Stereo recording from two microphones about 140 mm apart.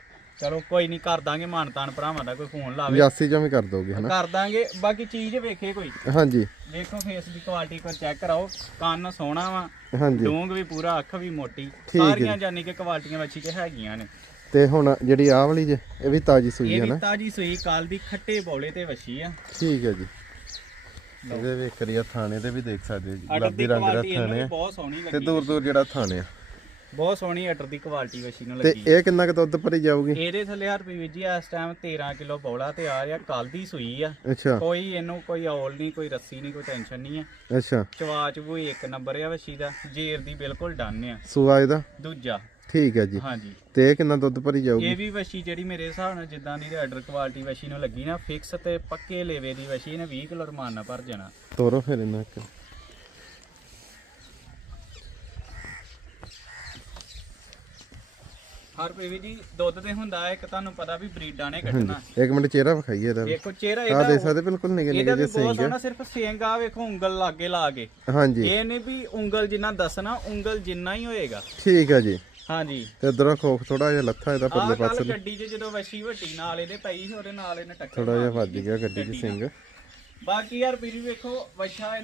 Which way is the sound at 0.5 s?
5° right (ahead or behind).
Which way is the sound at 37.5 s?
25° right (ahead or behind).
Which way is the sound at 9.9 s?
20° right (ahead or behind).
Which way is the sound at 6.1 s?
25° right (ahead or behind).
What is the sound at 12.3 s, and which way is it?
Speech, centre (ahead or behind).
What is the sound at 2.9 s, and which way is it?
Speech, 35° right (ahead or behind).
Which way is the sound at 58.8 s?
30° right (ahead or behind).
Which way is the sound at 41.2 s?
25° right (ahead or behind).